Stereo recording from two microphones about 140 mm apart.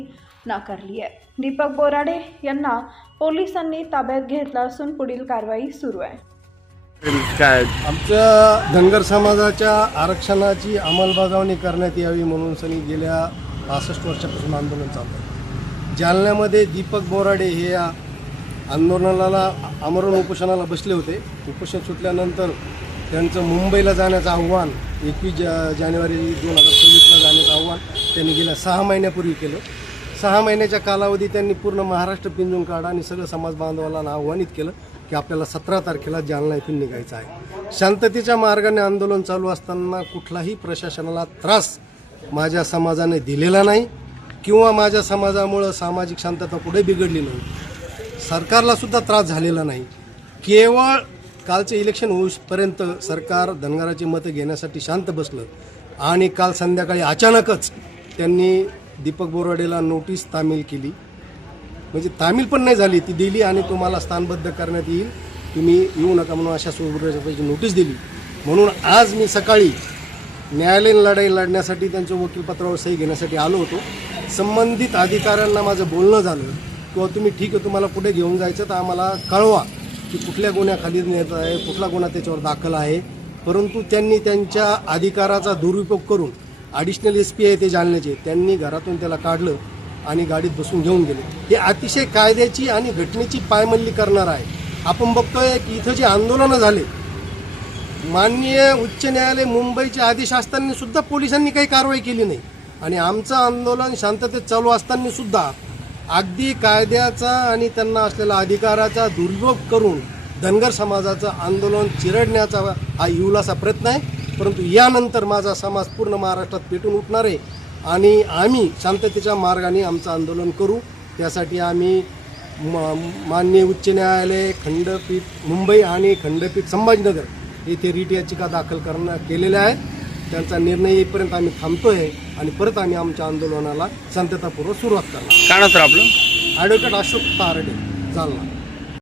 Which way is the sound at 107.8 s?
30° right (ahead or behind).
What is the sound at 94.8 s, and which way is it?
Speech, centre (ahead or behind).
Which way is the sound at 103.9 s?
25° right (ahead or behind).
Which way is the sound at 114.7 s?
30° right (ahead or behind).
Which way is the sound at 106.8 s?
45° right (ahead or behind).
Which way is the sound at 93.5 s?
30° right (ahead or behind).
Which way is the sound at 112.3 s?
40° right (ahead or behind).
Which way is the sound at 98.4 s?
Centre (ahead or behind).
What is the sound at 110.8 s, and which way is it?
Speech, 35° right (ahead or behind).